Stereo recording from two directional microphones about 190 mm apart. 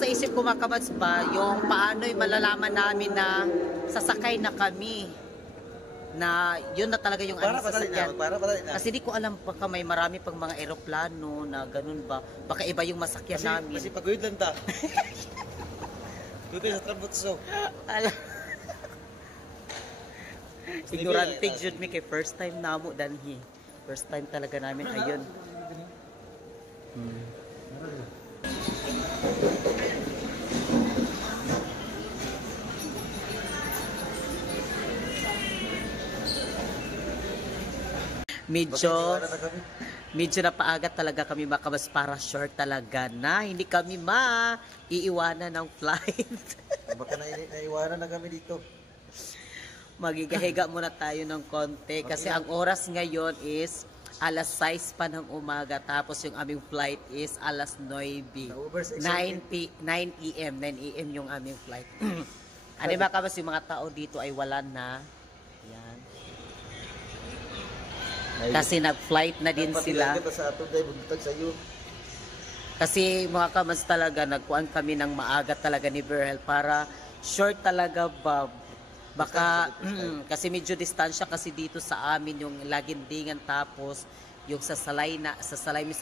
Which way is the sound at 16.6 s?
40° right (ahead or behind).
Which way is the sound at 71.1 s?
15° right (ahead or behind).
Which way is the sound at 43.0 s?
Centre (ahead or behind).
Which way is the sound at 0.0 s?
Centre (ahead or behind).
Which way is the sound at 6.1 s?
Centre (ahead or behind).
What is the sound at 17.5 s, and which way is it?
Speech, 15° right (ahead or behind).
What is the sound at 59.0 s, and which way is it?
A woman's voice, centre (ahead or behind).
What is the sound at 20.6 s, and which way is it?
Speech, 5° right (ahead or behind).